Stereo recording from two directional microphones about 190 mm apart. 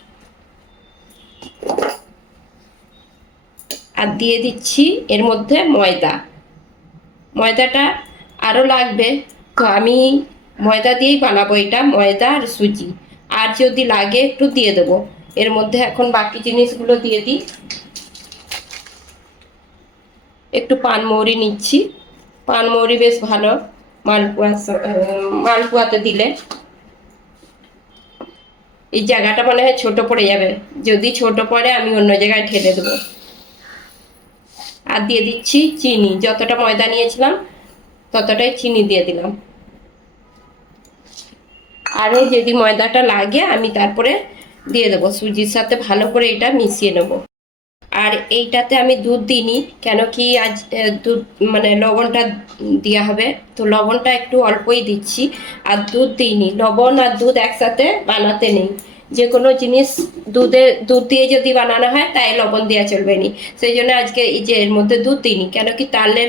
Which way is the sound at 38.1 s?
40° left (ahead or behind).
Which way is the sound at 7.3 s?
40° left (ahead or behind).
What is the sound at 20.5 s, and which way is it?
Speech, 30° left (ahead or behind).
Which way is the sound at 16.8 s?
10° right (ahead or behind).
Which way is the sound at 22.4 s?
40° left (ahead or behind).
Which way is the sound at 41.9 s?
25° right (ahead or behind).